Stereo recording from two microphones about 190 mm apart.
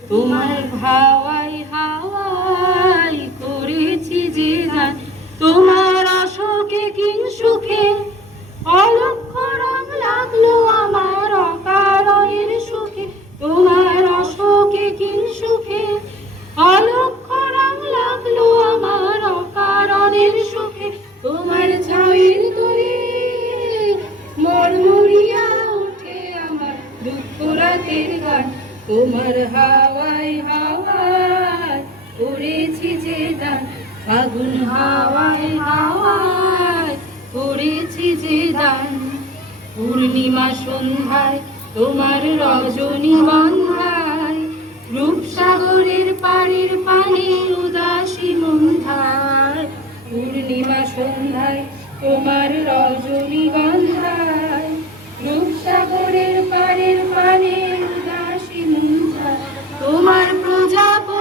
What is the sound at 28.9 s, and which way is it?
Singing, 45° right (ahead or behind).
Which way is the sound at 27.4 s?
40° right (ahead or behind).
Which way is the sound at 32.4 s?
55° right (ahead or behind).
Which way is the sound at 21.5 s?
35° right (ahead or behind).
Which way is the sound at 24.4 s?
40° right (ahead or behind).